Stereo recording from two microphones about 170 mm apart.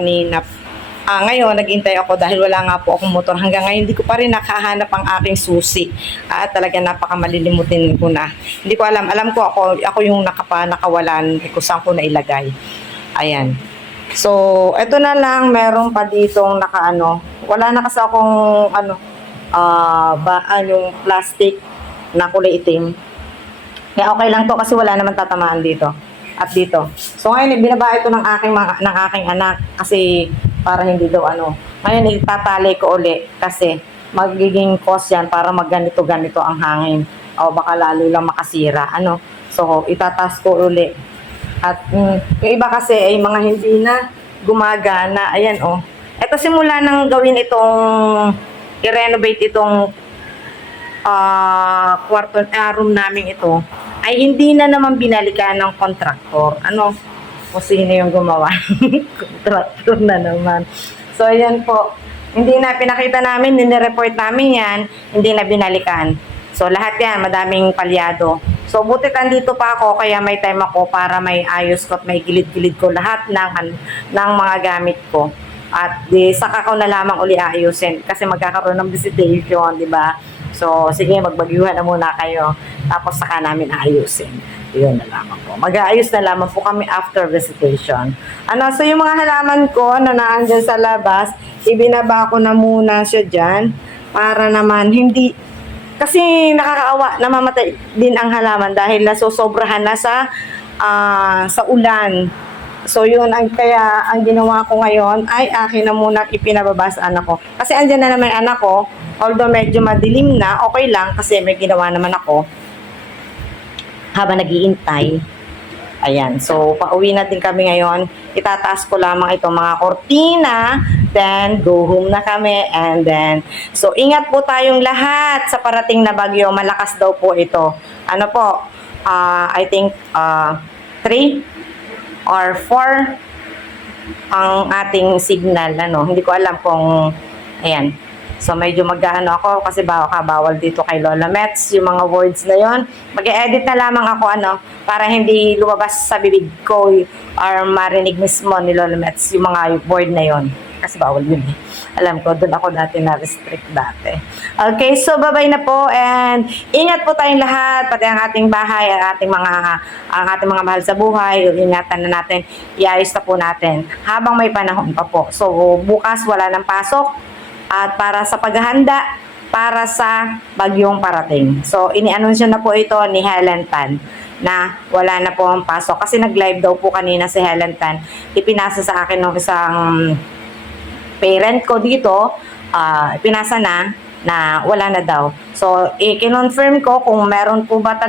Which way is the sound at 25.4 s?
20° right (ahead or behind).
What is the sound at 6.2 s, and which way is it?
Speech, centre (ahead or behind).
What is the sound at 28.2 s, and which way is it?
Speech, 20° right (ahead or behind).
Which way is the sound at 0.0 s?
5° right (ahead or behind).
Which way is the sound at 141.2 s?
Centre (ahead or behind).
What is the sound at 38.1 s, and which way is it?
Speech, centre (ahead or behind).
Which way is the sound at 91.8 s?
20° right (ahead or behind).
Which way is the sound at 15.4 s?
15° right (ahead or behind).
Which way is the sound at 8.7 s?
Centre (ahead or behind).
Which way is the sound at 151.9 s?
Centre (ahead or behind).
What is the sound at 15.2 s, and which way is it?
Speech, centre (ahead or behind).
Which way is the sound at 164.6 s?
Centre (ahead or behind).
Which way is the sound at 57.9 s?
Centre (ahead or behind).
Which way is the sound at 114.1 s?
Centre (ahead or behind).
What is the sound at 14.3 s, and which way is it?
Speech, 20° left (ahead or behind).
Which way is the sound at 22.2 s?
Centre (ahead or behind).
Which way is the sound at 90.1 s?
15° right (ahead or behind).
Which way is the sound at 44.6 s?
Centre (ahead or behind).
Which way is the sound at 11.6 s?
10° right (ahead or behind).